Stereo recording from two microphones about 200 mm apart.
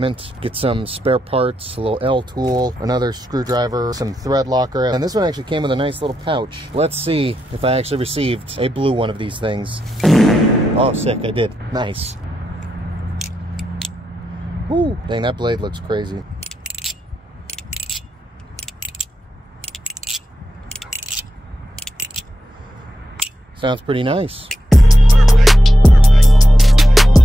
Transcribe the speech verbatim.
Get some spare parts, a little L tool, another screwdriver, some thread locker, and this one actually came with a nice little pouch. Let's see if I actually received a blue one of these things. Oh, sick, I did. Nice. Woo, dang, that blade looks crazy. Sounds pretty nice.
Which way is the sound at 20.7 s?
5° left (ahead or behind).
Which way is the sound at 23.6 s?
25° right (ahead or behind).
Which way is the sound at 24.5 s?
Centre (ahead or behind).